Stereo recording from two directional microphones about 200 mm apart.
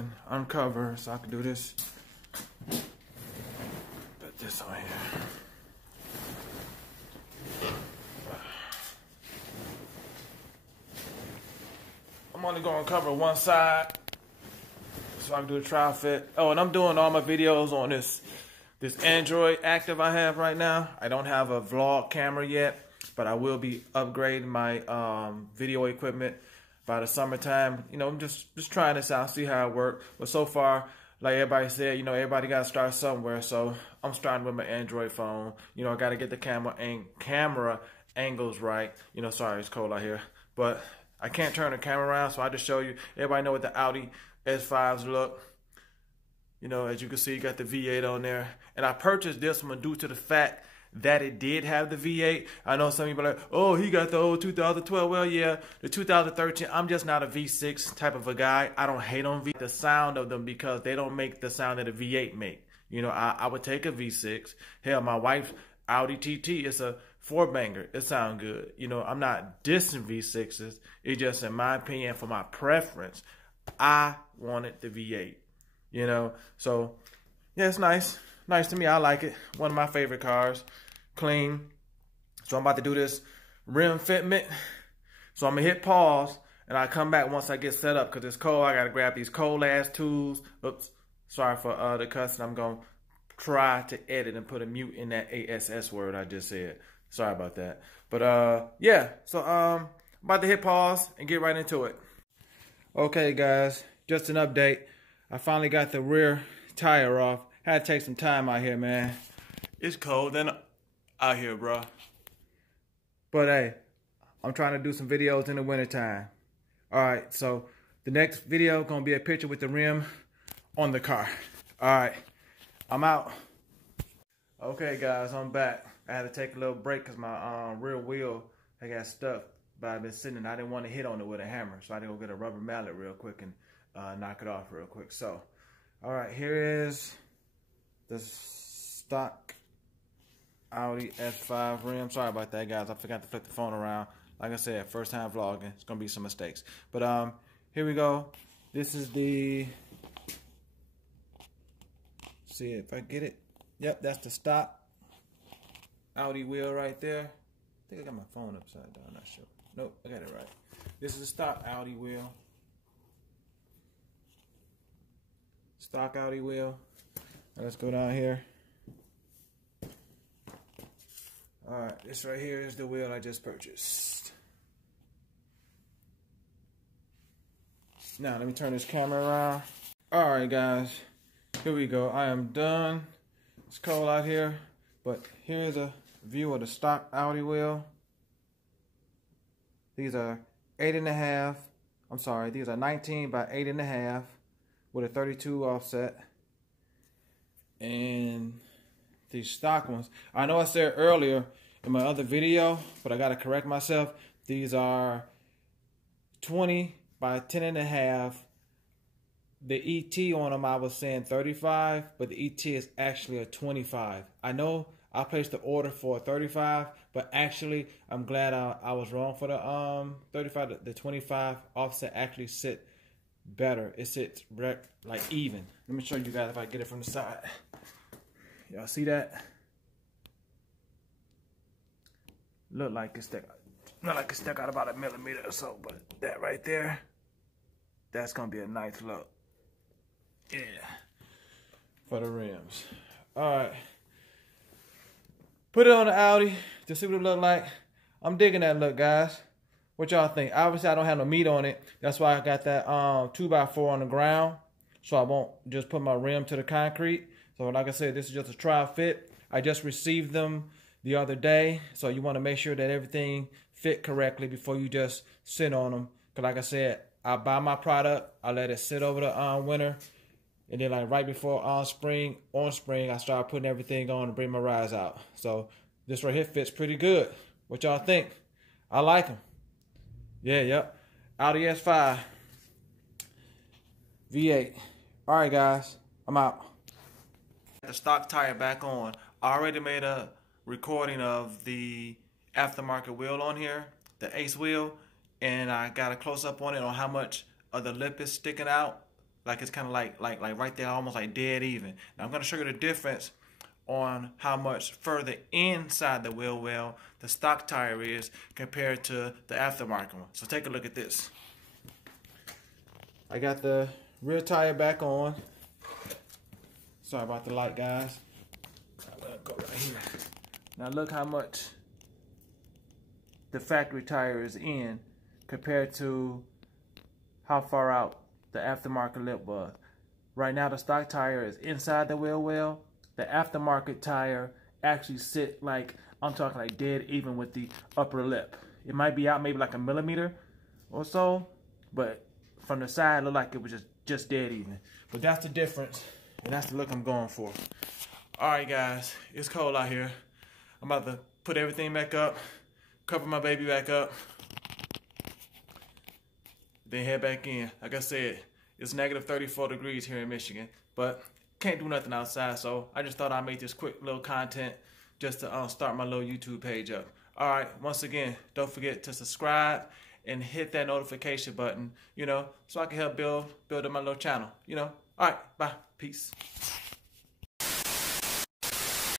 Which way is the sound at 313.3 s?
20° right (ahead or behind).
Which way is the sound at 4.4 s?
15° right (ahead or behind).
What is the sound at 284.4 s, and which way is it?
Speech, 25° right (ahead or behind).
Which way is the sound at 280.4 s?
30° right (ahead or behind).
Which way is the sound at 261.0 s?
30° right (ahead or behind).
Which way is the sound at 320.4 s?
5° right (ahead or behind).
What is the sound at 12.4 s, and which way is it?
Speech, 5° left (ahead or behind).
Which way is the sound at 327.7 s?
10° right (ahead or behind).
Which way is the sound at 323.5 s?
15° right (ahead or behind).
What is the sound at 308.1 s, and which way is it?
Speech, centre (ahead or behind).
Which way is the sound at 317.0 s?
30° right (ahead or behind).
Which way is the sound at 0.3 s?
15° right (ahead or behind).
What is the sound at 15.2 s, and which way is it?
Speech, 5° right (ahead or behind).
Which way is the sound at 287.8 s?
Centre (ahead or behind).